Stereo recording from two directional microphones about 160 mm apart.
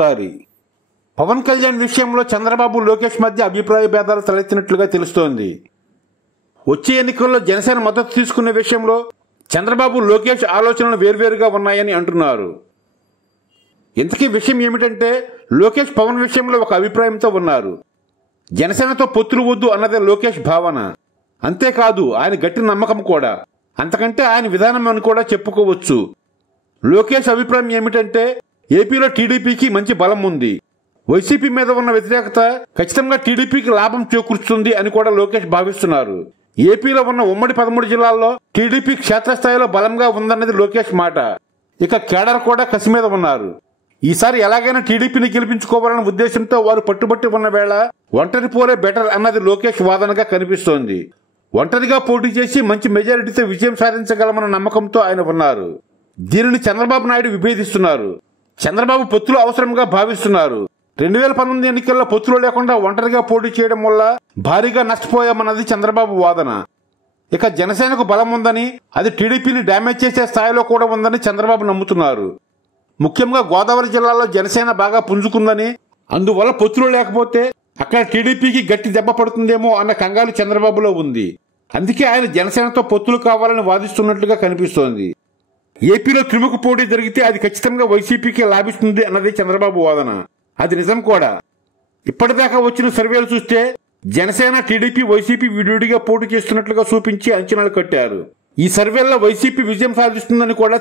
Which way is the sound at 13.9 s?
35° right (ahead or behind).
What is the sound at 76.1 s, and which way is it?
A man's voice, 45° right (ahead or behind).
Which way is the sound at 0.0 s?
45° right (ahead or behind).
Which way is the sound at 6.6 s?
35° right (ahead or behind).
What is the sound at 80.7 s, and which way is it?
A man's voice, 50° right (ahead or behind).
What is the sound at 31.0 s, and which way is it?
A man's voice, 30° right (ahead or behind).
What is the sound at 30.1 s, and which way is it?
A man's voice, 15° right (ahead or behind).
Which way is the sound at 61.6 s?
30° right (ahead or behind).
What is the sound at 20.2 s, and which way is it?
A man's voice, 35° right (ahead or behind).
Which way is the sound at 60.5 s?
30° right (ahead or behind).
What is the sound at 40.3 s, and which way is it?
A man's voice, 30° right (ahead or behind).